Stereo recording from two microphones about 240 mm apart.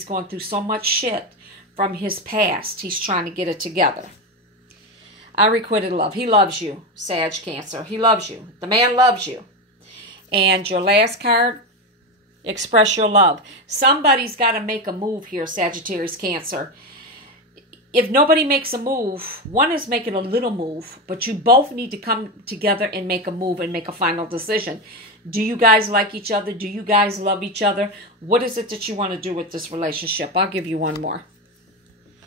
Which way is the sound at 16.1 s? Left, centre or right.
Right.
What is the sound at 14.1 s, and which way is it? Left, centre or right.
A woman's voice, right.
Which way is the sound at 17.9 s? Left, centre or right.
Right.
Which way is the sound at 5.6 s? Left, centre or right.
Right.